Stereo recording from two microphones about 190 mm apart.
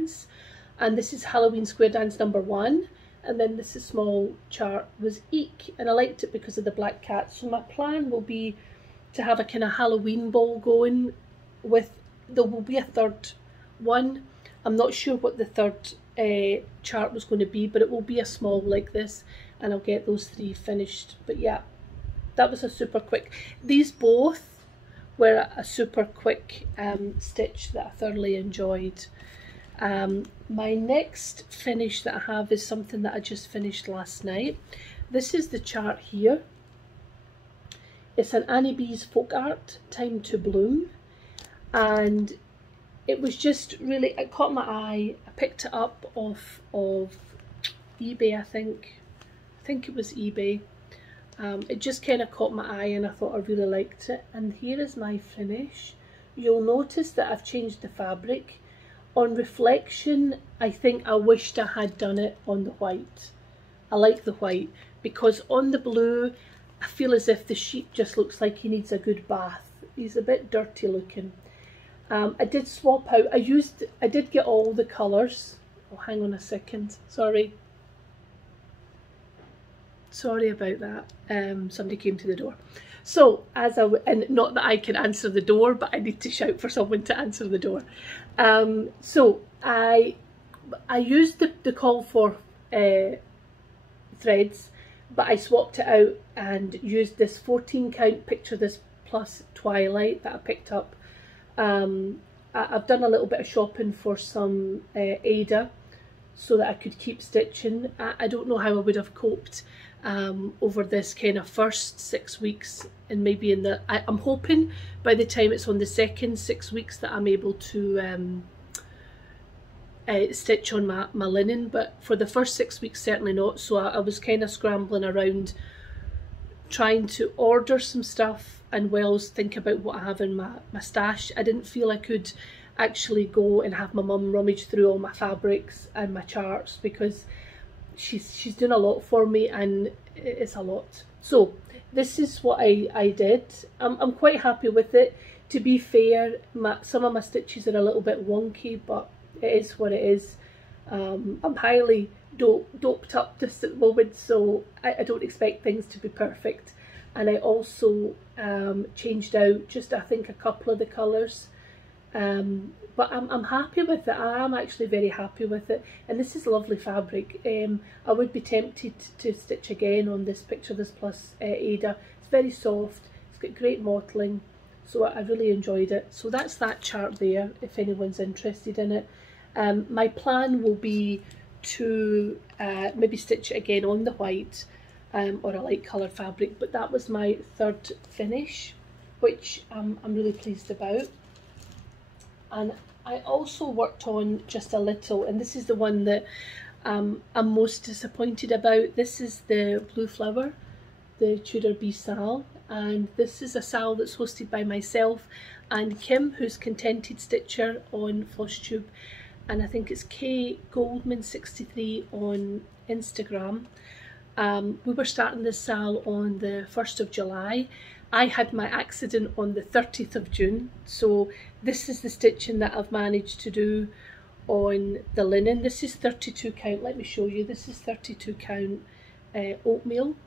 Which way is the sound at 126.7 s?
Centre (ahead or behind).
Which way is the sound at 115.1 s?
Centre (ahead or behind).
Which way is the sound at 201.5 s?
5° right (ahead or behind).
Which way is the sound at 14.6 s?
5° left (ahead or behind).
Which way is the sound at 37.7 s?
5° right (ahead or behind).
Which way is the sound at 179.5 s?
5° right (ahead or behind).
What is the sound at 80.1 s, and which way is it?
A woman's voice, centre (ahead or behind).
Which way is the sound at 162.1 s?
10° right (ahead or behind).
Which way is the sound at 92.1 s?
10° right (ahead or behind).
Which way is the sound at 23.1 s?
Centre (ahead or behind).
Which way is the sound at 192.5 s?
Centre (ahead or behind).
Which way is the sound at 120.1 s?
Centre (ahead or behind).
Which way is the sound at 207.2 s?
Centre (ahead or behind).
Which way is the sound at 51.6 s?
Centre (ahead or behind).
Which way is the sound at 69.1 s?
15° right (ahead or behind).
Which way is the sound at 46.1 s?
5° left (ahead or behind).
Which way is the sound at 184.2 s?
5° left (ahead or behind).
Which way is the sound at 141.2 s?
15° right (ahead or behind).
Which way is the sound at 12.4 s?
5° right (ahead or behind).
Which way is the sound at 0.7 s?
5° right (ahead or behind).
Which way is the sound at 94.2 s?
10° right (ahead or behind).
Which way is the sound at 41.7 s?
15° right (ahead or behind).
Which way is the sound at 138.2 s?
10° right (ahead or behind).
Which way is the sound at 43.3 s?
5° right (ahead or behind).